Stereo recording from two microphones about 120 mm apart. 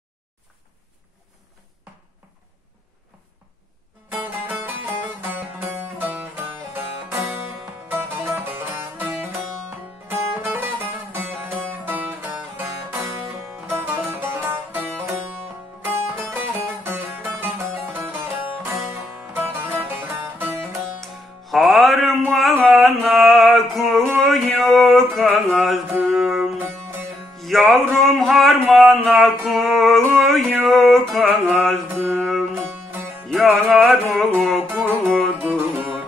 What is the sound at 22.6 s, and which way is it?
Music, centre (ahead or behind).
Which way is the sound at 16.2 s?
20° right (ahead or behind).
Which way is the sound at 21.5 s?
Centre (ahead or behind).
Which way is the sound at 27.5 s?
Centre (ahead or behind).